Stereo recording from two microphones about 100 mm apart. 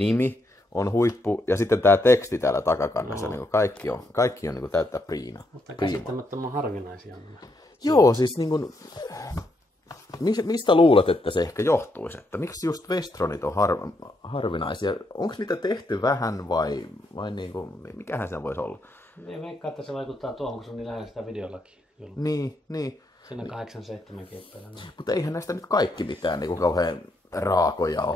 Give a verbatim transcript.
nimi on huippu, ja sitten tämä teksti täällä takakannessa, no. niin kaikki on, kaikki on niin täyttä priina. Mutta käsittämättömän harvinaisia. Joo, siis niin kuin, mistä luulet, että se ehkä johtuisi? Että miksi just Vestronit on har, harvinaisia? Onko niitä tehty vähän vai, vai niin kuin, mikähän se voisi olla? Ei veikkaa, että se vaikuttaa tuohon, kun se on niin lähellä sitä videollakin. Niin, niin. Siinä on kahdeksan seitsemän kieppeillä. Mutta eihän näistä nyt kaikki mitään niin kuin kauhean raakoja ole.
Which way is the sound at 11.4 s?
30° left (ahead or behind).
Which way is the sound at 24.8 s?
45° left (ahead or behind).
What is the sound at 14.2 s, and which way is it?
Speech, 60° left (ahead or behind).